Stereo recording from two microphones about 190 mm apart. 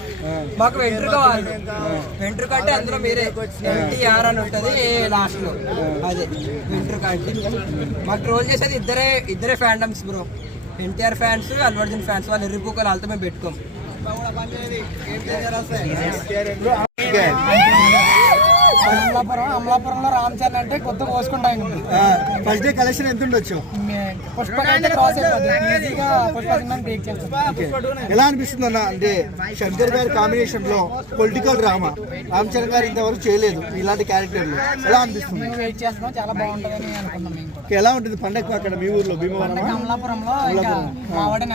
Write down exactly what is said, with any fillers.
మాకు వెంట్రుక కావాలి. వెంట్రుక అంటే అందులో మీరే ఎన్టీఆర్ అని ఉంటుంది లాస్ట్ లో, అదే వెంట్రుక అంటే. మాకు ట్రోల్ చేసేది ఇద్దరే ఇద్దరే ఫ్యాండమ్స్ bro, NTR fans, Allu Arjun fans. వాళ్ళు ఎర్రిపోకలు వాళ్ళతో మేము పెట్టుకోం. అమలాపురం అమలాపురంలో రామ్ చరణ్ అంటే కొత్త పోసుకుంటాం. ఫస్ట్ డే కలెక్షన్ ఎంత ఉండొచ్చు? ఎలా అనిపిస్తుంది అన్న? అంటే శంకర్ గారి కాంబినేషన్ లో పొలిటికల్ డ్రామా రామ్ చరణ్ గారు ఇంతవరకు చేయలేదు ఇలాంటి క్యారెక్టర్లు. ఎలా అనిపిస్తుంది? వెయిట్ చేస్తున్నాం, చాలా బాగుంటుందని అనుకున్నాం. ఎలా ఉంటుంది పండగ అక్కడ మీ ఊర్లో భీమవరం? అమలాపురంలో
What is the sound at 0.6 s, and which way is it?
A man's voice, 35° right (ahead or behind).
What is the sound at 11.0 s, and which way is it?
A man's voice, 40° right (ahead or behind).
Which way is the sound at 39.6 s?
35° right (ahead or behind).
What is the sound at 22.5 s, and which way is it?
Speech, 90° right.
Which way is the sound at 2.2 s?
35° right (ahead or behind).